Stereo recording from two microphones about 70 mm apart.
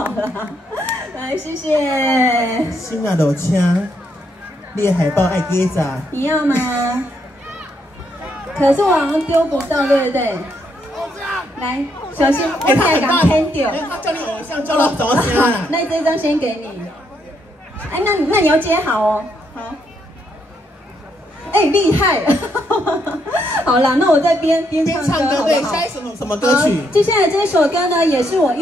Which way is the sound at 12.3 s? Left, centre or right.
Left.